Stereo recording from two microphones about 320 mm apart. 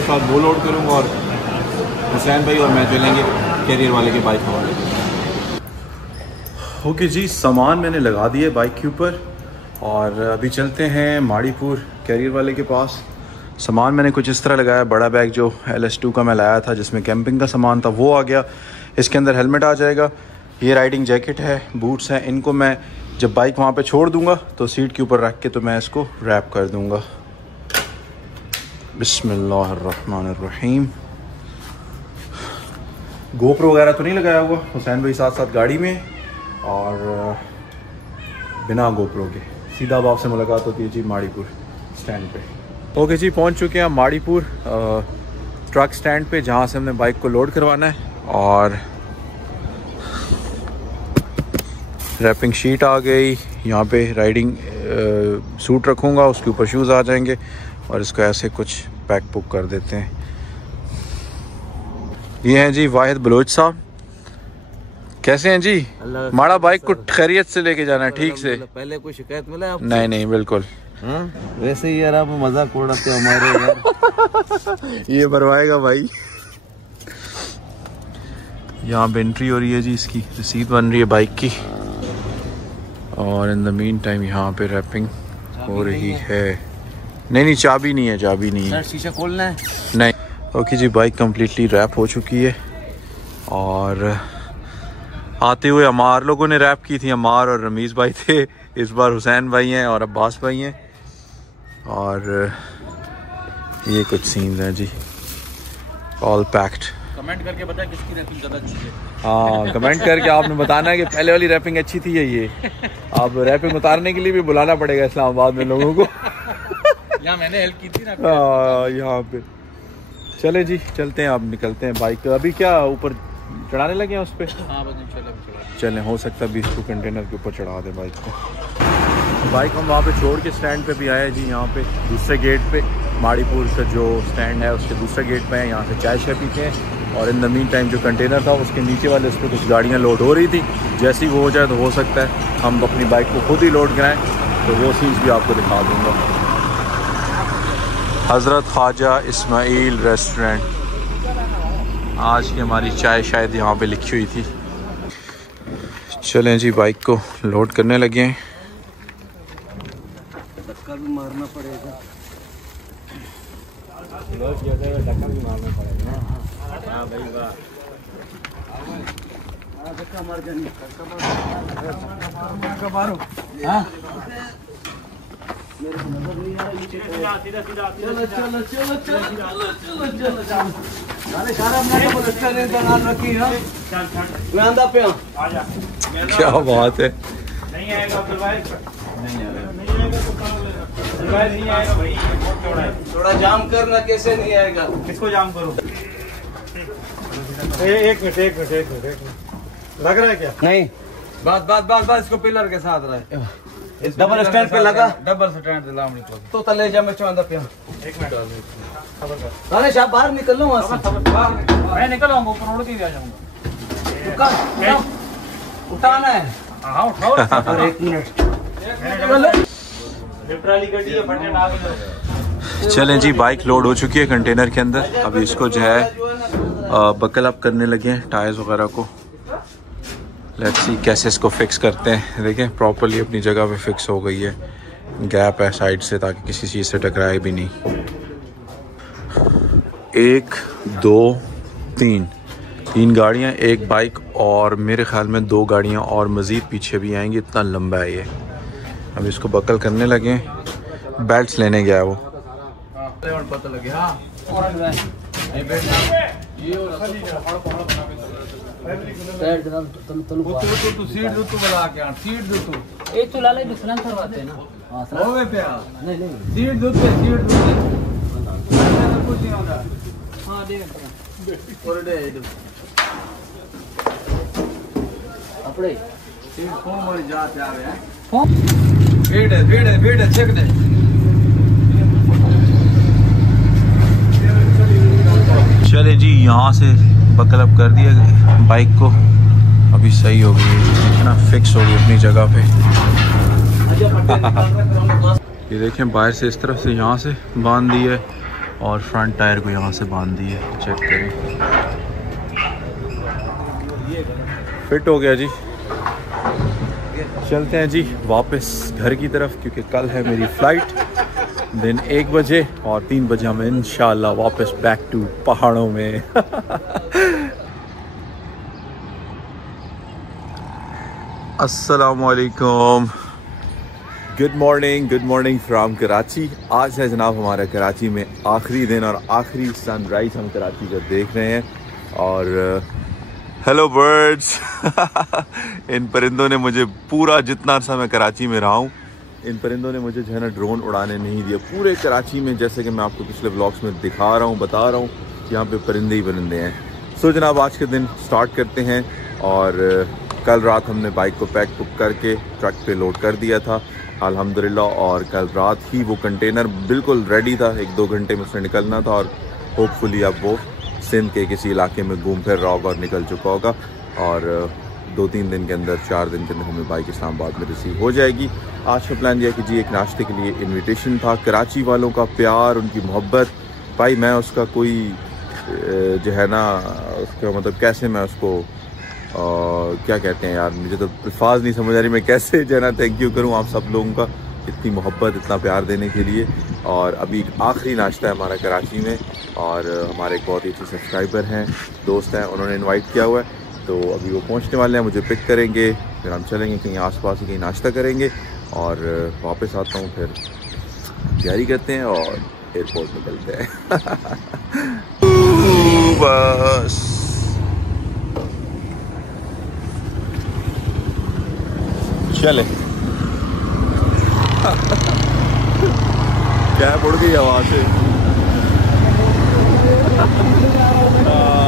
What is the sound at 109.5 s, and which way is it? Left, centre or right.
Speech, centre.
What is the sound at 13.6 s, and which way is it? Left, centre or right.
A man's voice, centre.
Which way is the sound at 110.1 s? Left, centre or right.
Centre.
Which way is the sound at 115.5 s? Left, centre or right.
Left.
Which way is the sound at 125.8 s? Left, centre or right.
Centre.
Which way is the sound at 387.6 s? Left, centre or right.
Centre.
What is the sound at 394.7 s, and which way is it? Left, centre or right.
Speech, centre.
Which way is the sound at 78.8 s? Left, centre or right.
Centre.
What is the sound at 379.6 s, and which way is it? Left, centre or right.
Speech, centre.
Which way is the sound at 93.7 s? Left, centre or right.
Centre.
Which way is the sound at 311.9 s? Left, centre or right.
Centre.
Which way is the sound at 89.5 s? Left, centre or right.
Right.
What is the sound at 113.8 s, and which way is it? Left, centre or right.
Speech, centre.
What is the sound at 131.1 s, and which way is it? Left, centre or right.
Speech, centre.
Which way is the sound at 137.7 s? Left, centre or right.
Centre.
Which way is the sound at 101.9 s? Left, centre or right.
Centre.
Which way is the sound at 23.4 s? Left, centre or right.
Centre.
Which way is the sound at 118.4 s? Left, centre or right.
Centre.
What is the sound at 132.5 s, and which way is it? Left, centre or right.
Speech, centre.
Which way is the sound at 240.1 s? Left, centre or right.
Centre.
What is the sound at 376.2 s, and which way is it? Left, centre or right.
Speech, centre.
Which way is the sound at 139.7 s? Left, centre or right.
Centre.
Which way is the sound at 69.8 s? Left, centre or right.
Centre.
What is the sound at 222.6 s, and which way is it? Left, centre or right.
Speech, centre.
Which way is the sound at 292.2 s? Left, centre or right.
Centre.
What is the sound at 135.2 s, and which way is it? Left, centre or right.
Speech, centre.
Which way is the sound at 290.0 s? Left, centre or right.
Centre.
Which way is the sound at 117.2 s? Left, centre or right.
Left.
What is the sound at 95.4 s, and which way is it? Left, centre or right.
Speech, centre.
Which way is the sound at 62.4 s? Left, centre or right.
Centre.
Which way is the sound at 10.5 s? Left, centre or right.
Centre.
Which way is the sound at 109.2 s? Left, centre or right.
Centre.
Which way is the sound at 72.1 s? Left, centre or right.
Centre.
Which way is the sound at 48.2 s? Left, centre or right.
Centre.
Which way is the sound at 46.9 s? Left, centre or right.
Centre.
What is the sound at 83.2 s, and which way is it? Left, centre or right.
Speech, centre.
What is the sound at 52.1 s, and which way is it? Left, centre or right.
Speech, centre.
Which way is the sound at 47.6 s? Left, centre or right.
Left.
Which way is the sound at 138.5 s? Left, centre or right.
Left.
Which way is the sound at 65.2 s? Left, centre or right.
Centre.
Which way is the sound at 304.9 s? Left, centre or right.
Centre.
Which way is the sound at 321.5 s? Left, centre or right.
Centre.